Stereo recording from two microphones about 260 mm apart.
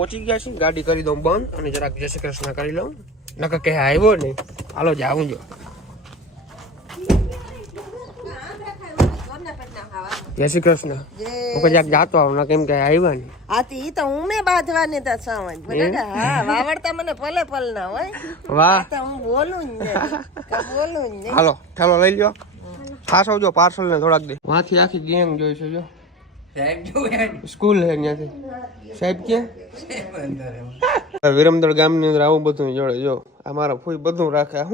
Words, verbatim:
પહોંચી ગયા છીએ, ગાડી કરી દઉં બંધ અને જરાક જય શ્રી કૃષ્ણ કરી લઉં, નકર કે આવ્યો નહીં. હાલો જાઉં જો. જય શ્રી કૃષ્ણ. હું કદાચ જાતો આવું કેમ કે આવ્યા નહીં. આતી ઈ તો હું મે બાંધવાની તા સાવન બરાબર. હા વાવડતા મને પલે પલ ના હોય. વાહ તો હું બોલું ને કા બોલું ને. હાલો ઠેલો લઈ લ્યો. ખાસ આવજો પાર્સલ ને થોડાક દે. વાથી આખી ગેંગ જોઈ છે જો. સાહેબ જો સ્કૂલ હે ત્યાંથી. સાહેબ કે વિરમદળ ગામની અંદર આવું બધું જોડે જો. અમારા ફૂઈ બધું રાખે.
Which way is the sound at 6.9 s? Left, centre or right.
Centre.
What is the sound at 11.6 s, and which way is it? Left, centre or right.
Speech, left.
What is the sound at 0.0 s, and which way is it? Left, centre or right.
Speech, left.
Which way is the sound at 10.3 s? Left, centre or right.
Left.